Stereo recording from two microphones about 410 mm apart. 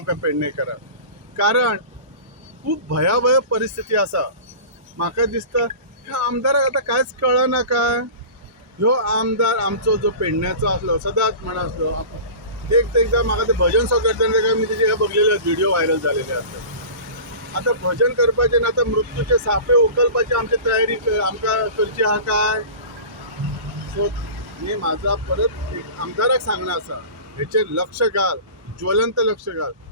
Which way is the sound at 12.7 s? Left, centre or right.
Right.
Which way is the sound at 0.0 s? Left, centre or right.
Right.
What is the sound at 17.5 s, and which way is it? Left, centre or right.
Speech, right.